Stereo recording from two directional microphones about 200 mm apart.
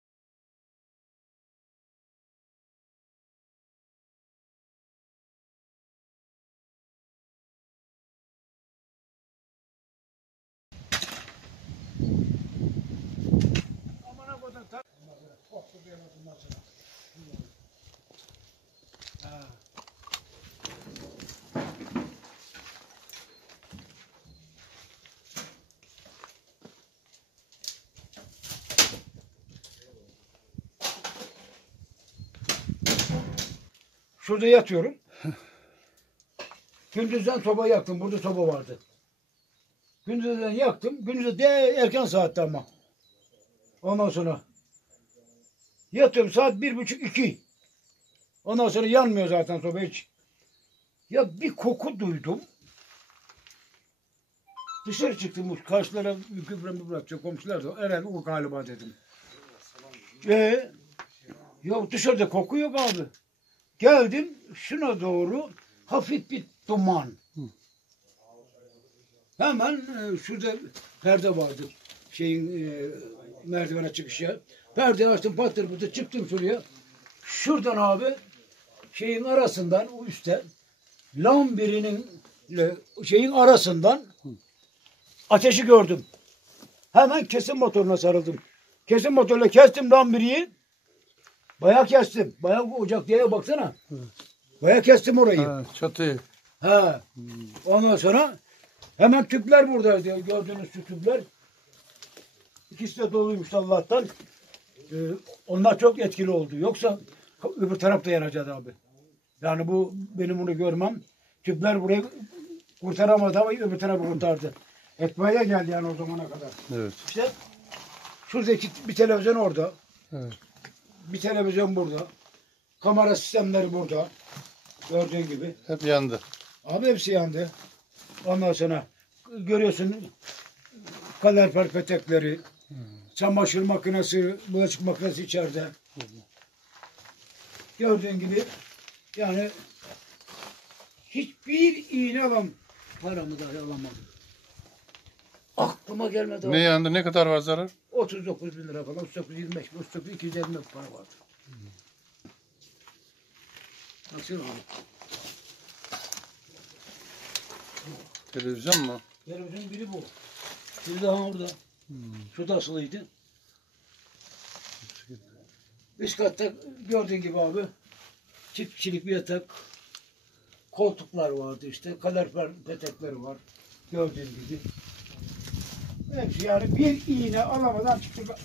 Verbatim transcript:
Şurada yatıyorum. Gündüzden soba yaktım. Burada soba vardı. Gündüzden yaktım. Gündüz de erken saatte ama. Ondan sonra yatıyorum saat bir buçuk iki. Ondan sonra yanmıyor zaten soba hiç. Ya bir koku duydum. Dışarı çıktım. Karşılara gübremi bırakacak komşular da. Eren o galiba dedim. Ee, ya dışarıda koku yok abi. Geldim şuna doğru hafif bir duman. Hı. Hemen e, şurada perde vardı. Şeyin e, merdivene çıkışa. Perdeyi açtım patır burada çıktım şuraya. Şuradan abi şeyin arasından o üstte lambirinin şeyin arasından Hı. ateşi gördüm. Hemen kesim motoruna sarıldım. Kesim motorla kestim lambiriyi. Bayağı kestim. Bayağı ocak diye baksana. Hı. Bayağı kestim orayı. Ha, çatıyı. Ha. Hmm. Ondan sonra hemen tüpler buradaydı. Gördüğünüz şu tüpler. İkisi de doluymuş Allah'tan. Ee, onlar çok etkili oldu. Yoksa öbür taraf da yanacaktı abi. Yani bu benim bunu görmem. Tüpler burayı kurtaramadı ama öbür tarafı kurtardı. Etmeye geldi yani o zamana kadar. Evet. İşte şuradaki bir televizyon orada. Evet. Bir televizyon burada. Kamera sistemleri burada. Gördüğün gibi. Hep yandı. Abi hepsi yandı. Ondan sonra görüyorsun kalorifer petekleri, hmm. çamaşır makinesi, bulaşık makinesi içeride. Hmm. Gördüğün gibi yani hiçbir iğne alam paramı da alamadım. Aklıma gelmedi. Ne yandı? Ne kadar var zarar? otuz dokuz bin lira falan. otuz dokuz yirmi beş, otuz dokuz iki yüz elli para vardı. Hmm. Nasıl abi? Televizyon mu? Televizyon biri bu. Biri daha orada. Hmm. Şurada asılıydı. Üst katta gördüğün gibi abi çift kişilik bir yatak, koltuklar vardı işte, kalorifer petekleri var. Gördüğün gibi. Hepsi yani bir iğne alamadan çıktık.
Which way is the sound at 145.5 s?
10° left (ahead or behind).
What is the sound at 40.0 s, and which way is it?
A man's voice, 5° right (ahead or behind).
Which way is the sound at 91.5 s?
Centre (ahead or behind).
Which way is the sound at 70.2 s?
60° right (ahead or behind).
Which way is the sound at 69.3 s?
45° right (ahead or behind).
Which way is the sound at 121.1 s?
45° right (ahead or behind).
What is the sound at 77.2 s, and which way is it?
Speech, 10° right (ahead or behind).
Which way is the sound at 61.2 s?
Centre (ahead or behind).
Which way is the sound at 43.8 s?
10° right (ahead or behind).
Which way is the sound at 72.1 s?
45° right (ahead or behind).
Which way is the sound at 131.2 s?
55° left (ahead or behind).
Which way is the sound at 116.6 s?
5° right (ahead or behind).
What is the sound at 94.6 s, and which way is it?
A man's voice, 45° right (ahead or behind).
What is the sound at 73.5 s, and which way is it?
Speech, 40° right (ahead or behind).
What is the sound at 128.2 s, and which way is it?
A man's voice, 5° right (ahead or behind).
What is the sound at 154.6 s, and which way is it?
Speech, 35° left (ahead or behind).